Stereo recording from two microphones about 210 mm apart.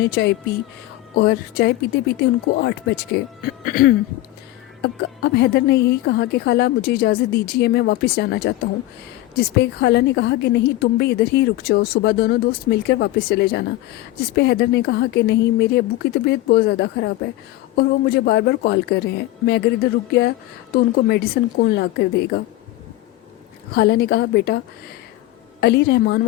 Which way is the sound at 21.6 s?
50° left (ahead or behind).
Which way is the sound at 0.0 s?
50° left (ahead or behind).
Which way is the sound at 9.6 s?
55° left (ahead or behind).